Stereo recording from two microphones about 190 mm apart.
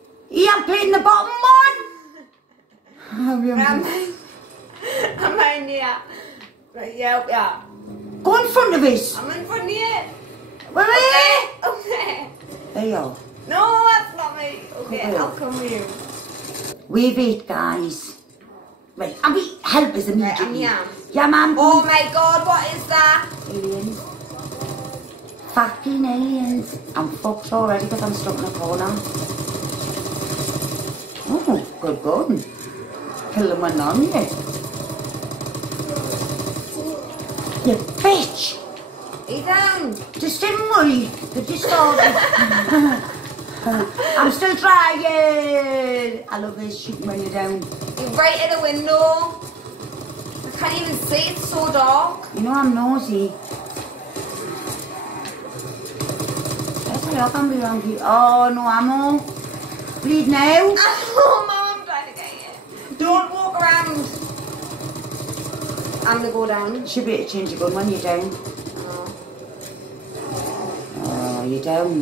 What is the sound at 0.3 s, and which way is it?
A woman's voice, centre (ahead or behind).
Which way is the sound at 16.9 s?
Centre (ahead or behind).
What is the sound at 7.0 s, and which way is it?
A woman's voice, 30° right (ahead or behind).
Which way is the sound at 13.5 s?
30° right (ahead or behind).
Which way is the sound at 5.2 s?
30° right (ahead or behind).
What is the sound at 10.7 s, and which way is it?
Speech, centre (ahead or behind).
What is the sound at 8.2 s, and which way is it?
A woman's voice, centre (ahead or behind).